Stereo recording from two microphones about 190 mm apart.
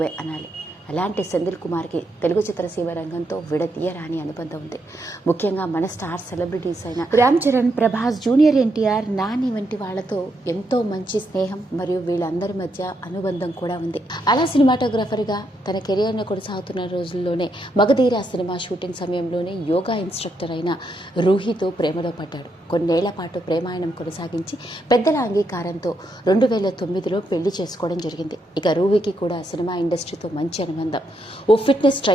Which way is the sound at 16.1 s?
25° left (ahead or behind).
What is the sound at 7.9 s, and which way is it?
A woman's voice, 5° left (ahead or behind).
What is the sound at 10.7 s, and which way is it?
A woman's voice, 25° left (ahead or behind).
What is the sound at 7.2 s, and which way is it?
A woman's voice, 15° right (ahead or behind).